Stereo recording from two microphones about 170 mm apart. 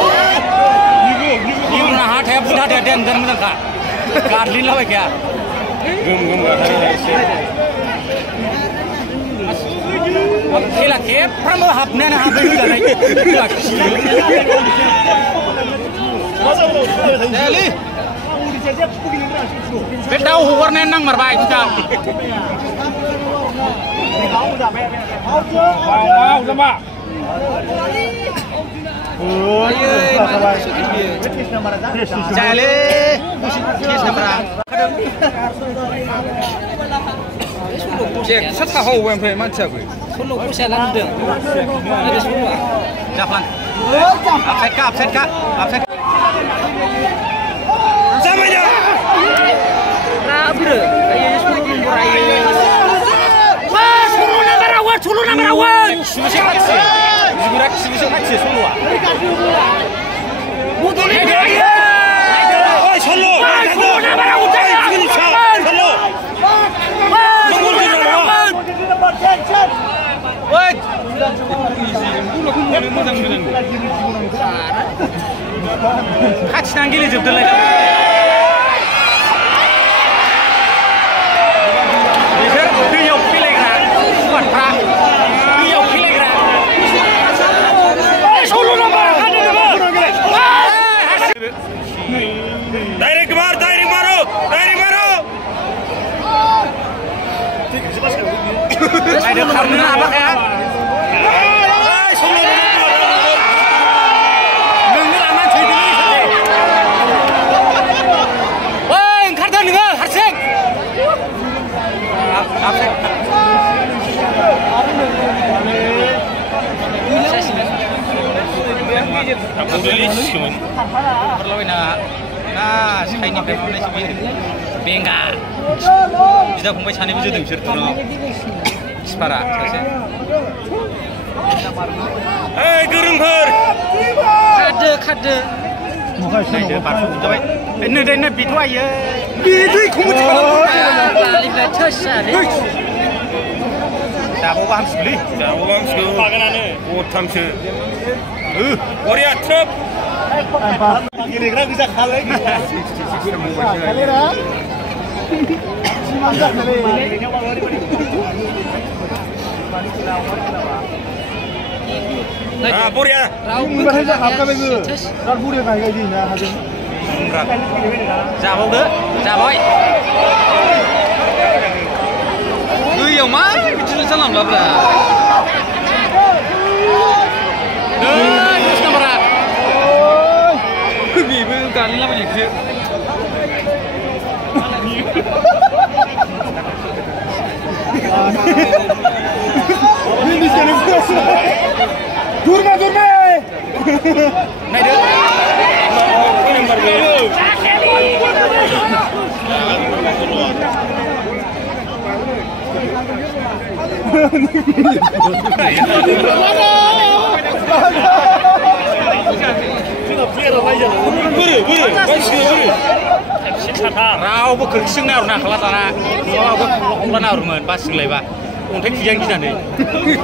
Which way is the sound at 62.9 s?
40° right (ahead or behind).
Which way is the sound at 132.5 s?
15° right (ahead or behind).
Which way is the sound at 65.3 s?
10° left (ahead or behind).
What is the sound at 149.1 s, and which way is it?
Speech, 15° right (ahead or behind).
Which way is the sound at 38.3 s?
20° left (ahead or behind).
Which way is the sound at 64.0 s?
5° left (ahead or behind).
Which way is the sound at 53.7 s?
5° right (ahead or behind).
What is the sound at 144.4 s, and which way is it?
Speech, 15° left (ahead or behind).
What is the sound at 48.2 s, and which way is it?
Chatter, 40° right (ahead or behind).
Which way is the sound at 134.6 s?
30° left (ahead or behind).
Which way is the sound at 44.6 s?
20° left (ahead or behind).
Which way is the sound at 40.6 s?
40° left (ahead or behind).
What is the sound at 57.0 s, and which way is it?
Run, 50° left (ahead or behind).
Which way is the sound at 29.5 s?
25° left (ahead or behind).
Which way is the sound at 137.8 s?
15° left (ahead or behind).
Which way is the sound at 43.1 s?
20° left (ahead or behind).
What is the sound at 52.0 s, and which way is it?
Chatter, 70° left (ahead or behind).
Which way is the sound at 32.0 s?
15° left (ahead or behind).